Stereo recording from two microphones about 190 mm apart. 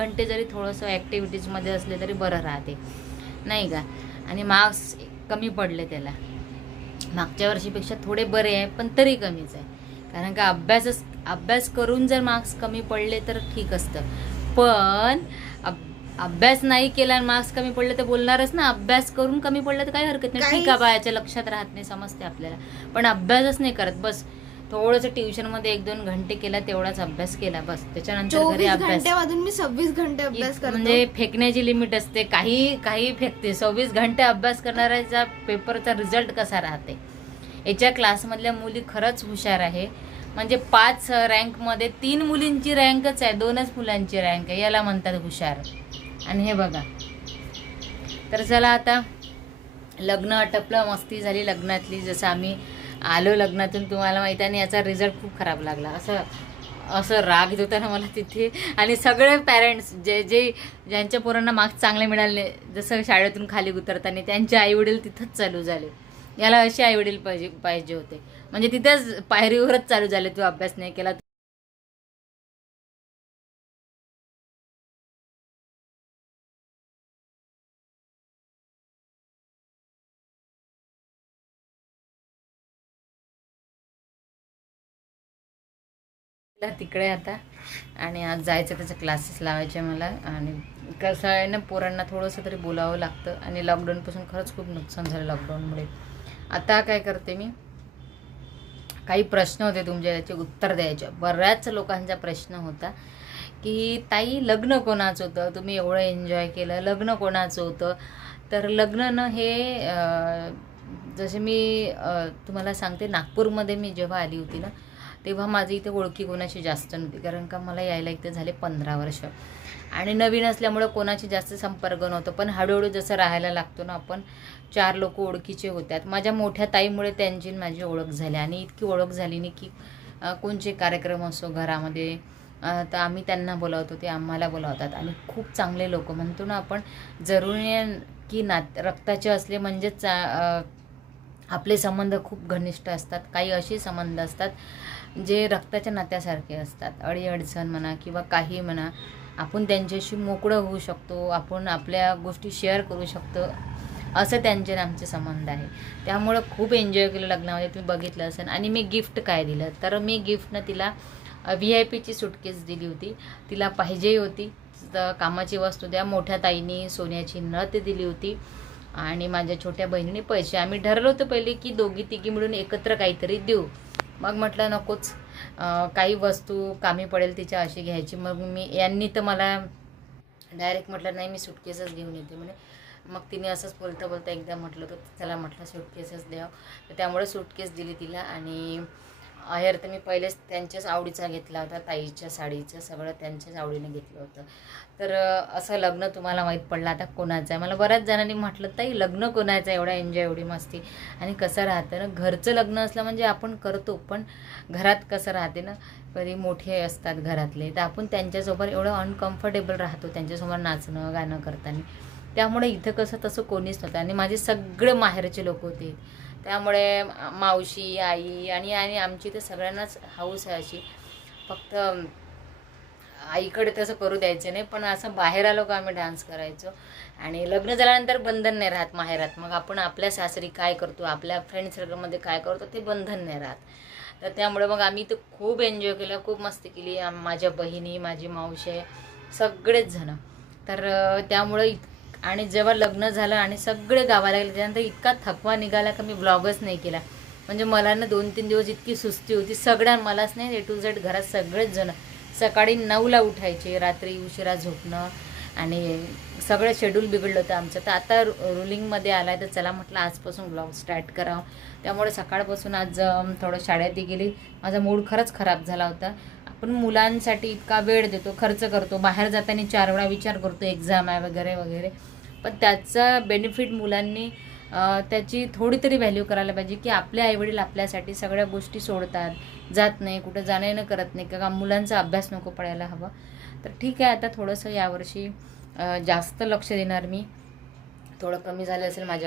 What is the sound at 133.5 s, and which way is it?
A woman's voice, 5° right (ahead or behind).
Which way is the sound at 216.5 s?
10° right (ahead or behind).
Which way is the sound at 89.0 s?
10° right (ahead or behind).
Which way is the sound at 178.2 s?
5° right (ahead or behind).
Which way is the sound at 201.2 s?
10° right (ahead or behind).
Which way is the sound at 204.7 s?
10° right (ahead or behind).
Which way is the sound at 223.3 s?
10° right (ahead or behind).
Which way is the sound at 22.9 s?
Centre (ahead or behind).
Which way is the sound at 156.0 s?
5° right (ahead or behind).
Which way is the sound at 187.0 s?
10° right (ahead or behind).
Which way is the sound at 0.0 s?
Centre (ahead or behind).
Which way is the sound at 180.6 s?
5° right (ahead or behind).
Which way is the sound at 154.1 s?
5° right (ahead or behind).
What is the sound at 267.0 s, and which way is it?
A woman's voice, 10° right (ahead or behind).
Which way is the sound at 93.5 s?
5° right (ahead or behind).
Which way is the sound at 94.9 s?
10° right (ahead or behind).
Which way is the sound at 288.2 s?
5° right (ahead or behind).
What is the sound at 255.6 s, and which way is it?
A woman's voice, 10° right (ahead or behind).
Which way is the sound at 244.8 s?
10° right (ahead or behind).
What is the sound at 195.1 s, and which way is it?
Speech, 5° right (ahead or behind).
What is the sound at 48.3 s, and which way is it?
A woman's voice, 5° right (ahead or behind).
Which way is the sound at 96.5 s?
10° right (ahead or behind).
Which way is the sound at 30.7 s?
Centre (ahead or behind).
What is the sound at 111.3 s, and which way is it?
A woman's voice, 5° right (ahead or behind).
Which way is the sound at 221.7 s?
10° right (ahead or behind).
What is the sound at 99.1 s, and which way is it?
Speech, 5° right (ahead or behind).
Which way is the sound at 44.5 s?
Centre (ahead or behind).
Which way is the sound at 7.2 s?
Centre (ahead or behind).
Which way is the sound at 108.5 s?
5° right (ahead or behind).